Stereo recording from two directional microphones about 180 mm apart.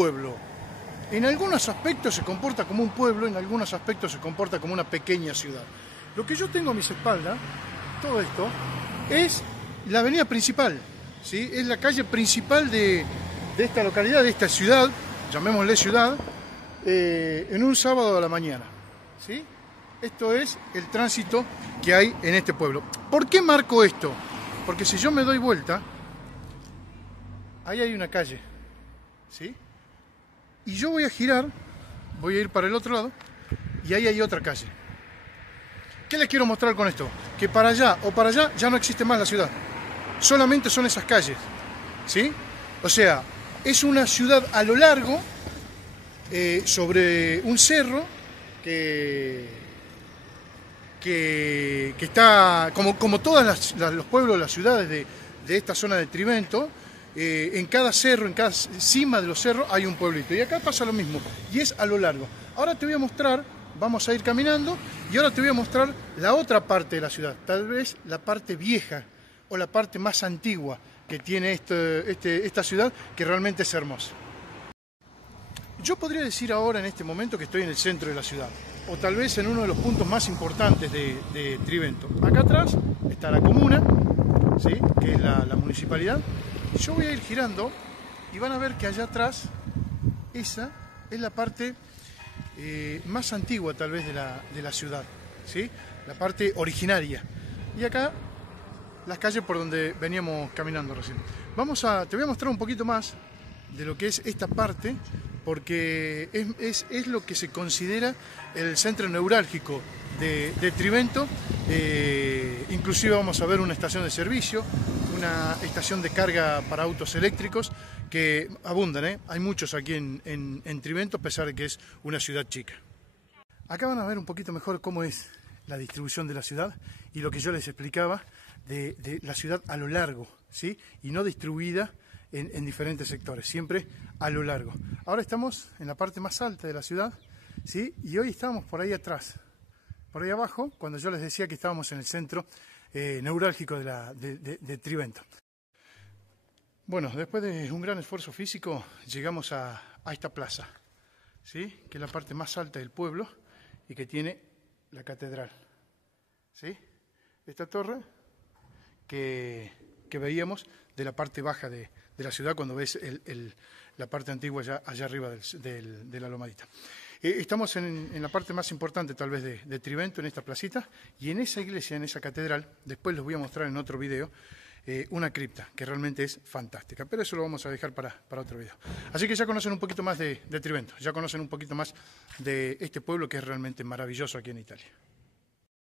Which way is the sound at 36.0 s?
5° right (ahead or behind).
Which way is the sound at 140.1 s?
15° left (ahead or behind).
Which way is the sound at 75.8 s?
Centre (ahead or behind).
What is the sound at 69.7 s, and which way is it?
Speech, 5° left (ahead or behind).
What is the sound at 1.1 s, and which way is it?
Speech, 5° left (ahead or behind).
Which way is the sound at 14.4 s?
Centre (ahead or behind).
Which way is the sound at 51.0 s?
Centre (ahead or behind).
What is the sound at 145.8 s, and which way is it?
Music, centre (ahead or behind).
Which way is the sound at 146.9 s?
Centre (ahead or behind).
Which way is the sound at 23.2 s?
Centre (ahead or behind).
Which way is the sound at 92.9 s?
5° left (ahead or behind).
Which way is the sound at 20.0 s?
10° left (ahead or behind).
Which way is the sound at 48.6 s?
10° right (ahead or behind).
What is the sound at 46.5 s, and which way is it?
Speech, centre (ahead or behind).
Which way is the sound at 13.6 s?
10° right (ahead or behind).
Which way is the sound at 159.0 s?
5° left (ahead or behind).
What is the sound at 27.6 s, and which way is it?
A man's voice, 10° left (ahead or behind).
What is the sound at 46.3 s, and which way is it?
Speech, centre (ahead or behind).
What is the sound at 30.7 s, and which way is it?
A man's voice, 15° right (ahead or behind).